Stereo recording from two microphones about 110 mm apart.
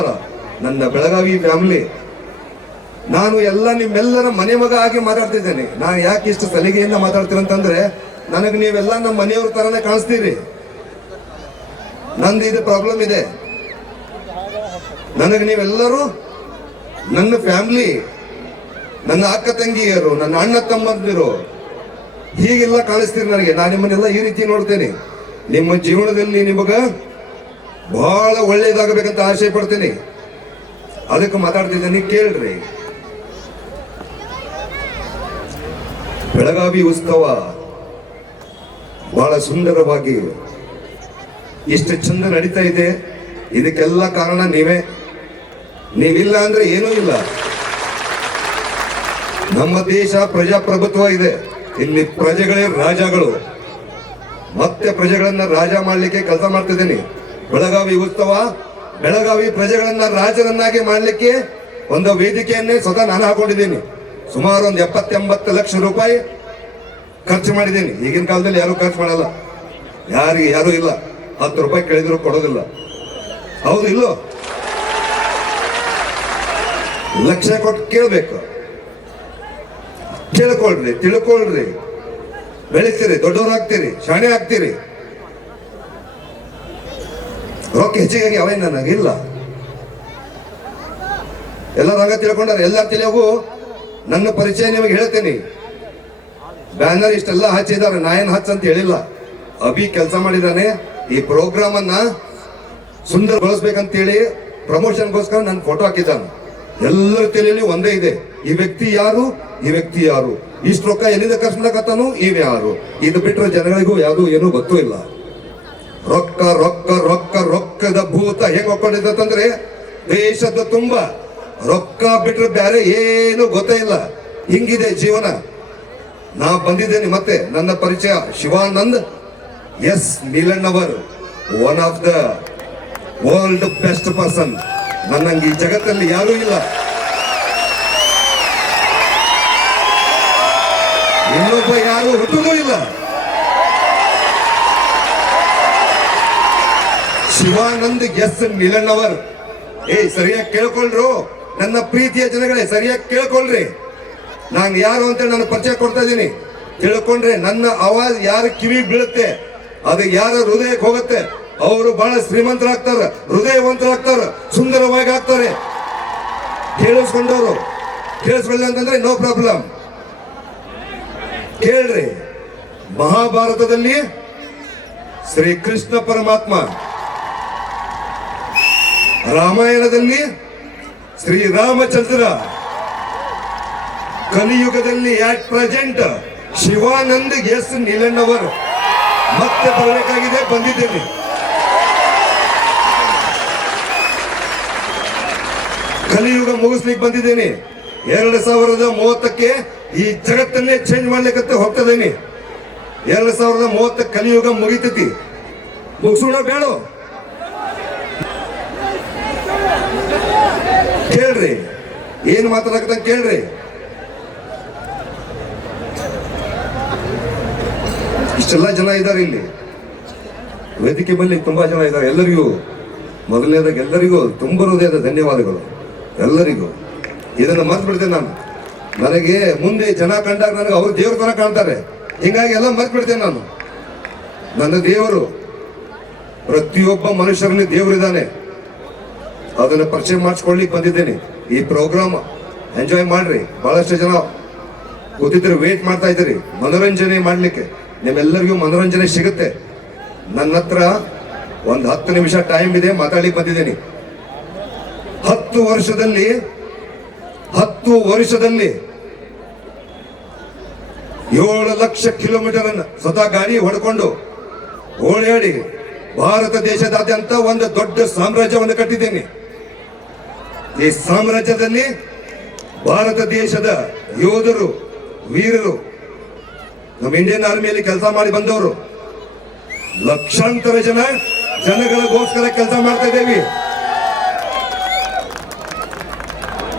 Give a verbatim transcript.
ನನ್ನ ಬೆಳಗಾವಿ ಫ್ಯಾಮಿಲಿ, ನಾನು ಎಲ್ಲ ನಿಮ್ಮೆಲ್ಲರ ಮನೆ ಮಗ ಆಗಿ ಮಾತಾಡ್ತಿದ್ದೇನೆ. ನಾನು ಯಾಕೆ ಇಷ್ಟು ಸಲಿಗೆಯಿಂದ ಮಾತಾಡ್ತೀರಂತಂದ್ರೆ, ನನಗೆ ನೀವೆಲ್ಲ ನಮ್ಮ ಮನೆಯವ್ರ ತರನೇ ಕಾಣಿಸ್ತೀರಿ. ನಂದು ಇದು ಪ್ರಾಬ್ಲಮ್ ಇದೆ. ನನಗೆ ನೀವೆಲ್ಲರೂ ನನ್ನ ಫ್ಯಾಮಿಲಿ, ನನ್ನ ಅಕ್ಕ ತಂಗಿಯರು, ನನ್ನ ಅಣ್ಣ ತಮ್ಮಂದಿರು ಹೀಗೆಲ್ಲ ಕಾಣಿಸ್ತೀರಿ ನನಗೆ. ನಾನು ನಿಮ್ಮನ್ನೆಲ್ಲ ಈ ರೀತಿ ನೋಡ್ತೇನೆ. ನಿಮ್ಮ ಜೀವನದಲ್ಲಿ ನಿಮಗ ಬಹಳ ಒಳ್ಳೇದಾಗಬೇಕಂತ ಆಶೆ ಪಡ್ತೇನೆ. ಅದಕ್ಕೆ ಮಾತಾಡ್ತಿದ್ದೇನೆ, ಕೇಳ್ರಿ. ಬೆಳಗಾವಿ ಉತ್ಸವ ಬಹಳ ಸುಂದರವಾಗಿ ಇಷ್ಟು ಚಂದ ನಡೀತಾ ಇದೆ. ಇದಕ್ಕೆಲ್ಲ ಕಾರಣ ನೀವೇ. ನೀವಿಲ್ಲ ಅಂದ್ರೆ ಏನೂ ಇಲ್ಲ. ನಮ್ಮ ದೇಶ ಪ್ರಜಾಪ್ರಭುತ್ವ ಇದೆ. ಇಲ್ಲಿ ಪ್ರಜೆಗಳೇ ರಾಜಗಳು. ಮತ್ತೆ ಪ್ರಜೆಗಳನ್ನ ರಾಜ ಮಾಡ್ಲಿಕ್ಕೆ ಕೆಲಸ ಮಾಡ್ತಿದ್ದೀನಿ. ಬೆಳಗಾವಿ ಉತ್ಸವ ಬೆಳಗಾವಿ ಪ್ರಜೆಗಳನ್ನ ರಾಜರನ್ನಾಗಿ ಮಾಡ್ಲಿಕ್ಕೆ ಒಂದು ವೇದಿಕೆಯನ್ನೇ ಸ್ವತಃ ನಾನು ಹಾಕೊಂಡಿದ್ದೀನಿ. ಸುಮಾರು ಒಂದು ಎಪ್ಪತ್ತೆಂಬತ್ತು ಲಕ್ಷ ರೂಪಾಯಿ ಖರ್ಚು ಮಾಡಿದ್ದೀನಿ. ಈಗಿನ ಕಾಲದಲ್ಲಿ ಯಾರು ಖರ್ಚು ಮಾಡಲ್ಲ, ಯಾರಿಗೆ ಯಾರು ಇಲ್ಲ. ಹತ್ತು ರೂಪಾಯಿ ಕೇಳಿದ್ರು ಕೊಡೋದಿಲ್ಲ. ಹೌದು ಇಲ್ಲೋ? ಲಕ್ಷ ಕೊಟ್ಟು ಕೇಳಬೇಕು. ಕೇಳ್ಕೊಳ್ರಿ, ತಿಳ್ಕೊಳ್ರಿ, ಬೆಳಿತೀರಿ, ದೊಡ್ಡವರಾಗ್ತೀರಿ, ಶಾಣೆ ಆಗ್ತೀರಿ. ರೊಕ್ಕ ಹೆಚ್ಚಿಗಾಗಿ ಅವೇ ನನಗಿಲ್ಲ. ಎಲ್ಲರೂ ಹಂಗ ತಿಳ್ಕೊಂಡಾರೆ. ಎಲ್ಲ ತಿಳಿಯೋಗು ನನ್ನ ಪರಿಚಯ ನಿಮಗೆ ಹೇಳ್ತೇನೆ. ಬ್ಯಾನರ್ ಇಷ್ಟೆಲ್ಲ ಹಚ್ಚಿದ್ದಾರೆ, ನಾ ಏನು ಹಚ್ಚ ಅಂತ ಹೇಳಿಲ್ಲ. ಅಭಿ ಕೆಲಸ ಮಾಡಿದ್ದಾನೆ. ಈ ಪ್ರೋಗ್ರಾಮ್ ಅನ್ನ ಸುಂದರಗೊಳಿಸ್ಬೇಕಂತೇಳಿ ಪ್ರಮೋಷನ್ಗೋಸ್ಕರ ನನ್ನ ಫೋಟೋ ಹಾಕಿದ್ದಾನೆ. ಎಲ್ಲರ ತಲೆಯಲ್ಲಿ ಒಂದೇ ಇದೆ, ಈ ವ್ಯಕ್ತಿ ಯಾರು, ಈ ವ್ಯಕ್ತಿ ಯಾರು, ಇಷ್ಟು ರೊಕ್ಕ ಎಲ್ಲಿಂದ ಖರ್ಚು ಮಾಡಕತ್ತಾನು, ಇವ್ ಯಾರು. ಇದು ಬಿಟ್ಟರೆ ಜನಗಳಿಗೂ ಯಾವುದು ಏನೂ ಗೊತ್ತೂ ಇಲ್ಲ. ರೊಕ್ಕ ರೊಕ್ಕ ರೊಕ್ಕ ರೊಕ್ಕದ ಭೂತ ಹೆಂಗ್ ಹೊಕ್ಕೊಂಡಿರ್ತಂದ್ರೆ ದೇಶದ ತುಂಬ ರೊಕ್ಕ ಬಿಟ್ರೆ ಬೇರೆ ಏನು ಗೊತ್ತೇ ಇಲ್ಲ. ಹಿಂಗಿದೆ ಜೀವನ. ನಾ ಬಂದಿದ್ದೇನೆ. ಮತ್ತೆ ನನ್ನ ಪರಿಚಯ Shivanand S ನೀಲಣ್ಣವರ್, one of the world best person. ನನ್ನಂಗೆ ಈ ಜಗತ್ತಲ್ಲಿ ಯಾರೂ ಇಲ್ಲ. ಇನ್ನೊಬ್ಬ ಯಾರು ಹುಟ್ಟುವುದೂ ಇಲ್ಲ. ಶಿವಾನಂದ್ ಎಸ್ ನೀಲಣ್ಣವರ್. ಏ ಸರಿಯಾಗಿ ಕೇಳ್ಕೊಳ್ರು ನನ್ನ ಪ್ರೀತಿಯ ಜನಗಳೇ, ಸರಿಯಾಗಿ ಕೇಳ್ಕೊಳ್ರಿ. ನಾನು ಯಾರು ಅಂತ ನಾನು ಪರಿಚಯ ಕೊಡ್ತಾ ಇದ್ದೀನಿ. ತಿಳ್ಕೊಂಡ್ರೆ ನನ್ನ ಆವಾಜ್ ಯಾರ ಕಿವಿ ಬೀಳುತ್ತೆ, ಅದು ಯಾರ ಹೃದಯಕ್ಕೆ ಹೋಗುತ್ತೆ, ಅವರು ಬಹಳ ಶ್ರೀಮಂತರಾಗ್ತಾರ, ಹೃದಯವಂತರಾಗ್ತಾರ, ಸುಂದರವಾಗಿ ಆಗ್ತಾರೆ. ಕೇಳಿಸ್ಕೊಂಡವರು. ಕೇಳಿಸ್ಕೊಳ್ಳಿ ಅಂತಂದ್ರೆ ನೋ ಪ್ರಾಬ್ಲಮ್. ಕೇಳ್ರಿ. ಮಹಾಭಾರತದಲ್ಲಿ ಶ್ರೀ ಕೃಷ್ಣ ಪರಮಾತ್ಮ, ರಾಮಾಯಣದಲ್ಲಿ ಶ್ರೀ ರಾಮಚಂದ್ರ, ಕಲಿಯುಗದಲ್ಲಿ ಆಟ್ ಪ್ರೆಸೆಂಟ್ ಶಿವಾನಂದ್ ಎಸ್ ನೀಲಣ್ಣವರ್ ಮತ್ತೆ ಬರಬೇಕಾಗಿದೆ. ಬಂದಿದ್ದೇನೆ. ಕಲಿಯುಗ ಮುಗಿಸ್ಲಿಕ್ಕೆ ಬಂದಿದ್ದೇನೆ. ಎರಡು ಸಾವಿರದ ಮೂವತ್ತಕ್ಕೆ ಈ ಜಗತ್ತನ್ನೇ ಚೇಂಜ್ ಮಾಡ್ಲಿಕ್ಕೆ ಹೋಗ್ತದೇನೆ. ಎರಡು ಸಾವಿರದ ಮೂವತ್ತ ಕಲಿಯುಗ ಮುಗಿತೈತಿ. ಮುಗಿಸೋಣ ಬೇಡ? ಕೇಳ್ರಿ, ಏನ್ ಮಾತಾಡಕತ್ತ ಕೇಳ್ರಿ. ಇಷ್ಟೆಲ್ಲ ಜನ ಇದ್ದಾರೆ ಇಲ್ಲಿ ವೇದಿಕೆ ಮೇಲೆ, ತುಂಬಾ ಜನ ಇದ್ದಾರೆ. ಎಲ್ಲರಿಗೂ ಮೊದಲನೇದಾಗ ಎಲ್ಲರಿಗೂ ತುಂಬ ಹೃದಯದ ಧನ್ಯವಾದಗಳು. ಎಲ್ಲರಿಗೂ ಇದನ್ನು ಮರ್ತು ಬಿಡ್ತೇನೆ ನಾನು. ನನಗೆ ಮುಂದೆ ಜನ ಕಂಡಾಗ ನನಗೆ ಅವ್ರು ದೇವ್ರ ತರ ಕಾಣ್ತಾರೆ. ಹಿಂಗಾಗಿ ಎಲ್ಲ ಮರ್ತು ಬಿಡ್ತೇನೆ ನಾನು. ನನ್ನ ದೇವರು, ಪ್ರತಿಯೊಬ್ಬ ಮನುಷ್ಯರಲ್ಲಿ ದೇವರಿದ್ದಾನೆ. ಅದನ್ನು ಪರಿಚಯ ಮಾಡಿಸ್ಕೊಳ್ಳಿಕ್ಕೆ ಬಂದಿದ್ದೇನೆ. ಈ ಪ್ರೋಗ್ರಾಮ್ ಎಂಜಾಯ್ ಮಾಡ್ರಿ. ಬಹಳಷ್ಟು ಜನ ಕೂತಿದ್ರು, ವೇಟ್ ಮಾಡ್ತಾ ಇದ್ದೀರಿ ಮನೋರಂಜನೆ ಮಾಡ್ಲಿಕ್ಕೆ. ನಿಮ್ಮೆಲ್ಲರಿಗೂ ಮನೋರಂಜನೆ ಸಿಗುತ್ತೆ. ನನ್ನ ಹತ್ರ ಒಂದು ಹತ್ತು ನಿಮಿಷ ಟೈಮ್ ಇದೆ, ಮಾತಾಡ್ಲಿಕ್ಕೆ ಬಂದಿದ್ದೀನಿ. ಹತ್ತು ವರ್ಷದಲ್ಲಿ ಹತ್ತು ವರ್ಷದಲ್ಲಿ ಏಳು ಲಕ್ಷ ಕಿಲೋಮೀಟರ್ ಅನ್ನು ಸ್ವತಃ ಗಾಡಿ ಹೊಡ್ಕೊಂಡು ಓಡಾಡಿ ಭಾರತ ದೇಶದಾದ್ಯಂತ ಒಂದು ದೊಡ್ಡ ಸಾಮ್ರಾಜ್ಯವನ್ನು ಕಟ್ಟಿದ್ದೇನೆ. ಈ ಸಾಮ್ರಾಜ್ಯದಲ್ಲಿ ಭಾರತ ದೇಶದ ಯೋಧರು, ವೀರರು, ನಮ್ಮ ಇಂಡಿಯನ್ ಆರ್ಮಿಯಲ್ಲಿ ಕೆಲಸ ಮಾಡಿ ಬಂದವರು ಲಕ್ಷಾಂತರ ಜನ ಜನಗಳಿಗೋಸ್ಕರ ಕೆಲಸ ಮಾಡ್ತಾ ಇದ್ದೇವೆ.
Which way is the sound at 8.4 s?
30° right (ahead or behind).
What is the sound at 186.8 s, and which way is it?
A man's voice, 30° right (ahead or behind).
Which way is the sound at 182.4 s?
Centre (ahead or behind).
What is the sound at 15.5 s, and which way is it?
A man's voice, 30° right (ahead or behind).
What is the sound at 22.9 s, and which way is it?
A man's voice, 25° right (ahead or behind).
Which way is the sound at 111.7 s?
30° right (ahead or behind).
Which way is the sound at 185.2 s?
30° right (ahead or behind).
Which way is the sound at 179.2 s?
30° right (ahead or behind).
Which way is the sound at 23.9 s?
30° right (ahead or behind).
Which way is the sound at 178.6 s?
10° right (ahead or behind).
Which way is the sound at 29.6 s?
30° right (ahead or behind).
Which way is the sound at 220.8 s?
30° right (ahead or behind).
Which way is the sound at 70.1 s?
30° right (ahead or behind).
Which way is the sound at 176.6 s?
Centre (ahead or behind).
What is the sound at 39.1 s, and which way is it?
A man's voice, 30° right (ahead or behind).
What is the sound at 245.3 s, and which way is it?
A man's voice, 25° right (ahead or behind).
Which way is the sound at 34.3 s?
30° right (ahead or behind).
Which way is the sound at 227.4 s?
30° right (ahead or behind).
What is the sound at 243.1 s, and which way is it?
A man's voice, 30° right (ahead or behind).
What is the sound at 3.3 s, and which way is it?
A man's voice, 25° right (ahead or behind).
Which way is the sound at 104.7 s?
30° right (ahead or behind).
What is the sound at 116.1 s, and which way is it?
A man's voice, 30° right (ahead or behind).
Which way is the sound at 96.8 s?
30° right (ahead or behind).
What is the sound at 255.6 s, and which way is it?
A man's voice, 30° right (ahead or behind).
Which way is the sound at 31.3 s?
30° right (ahead or behind).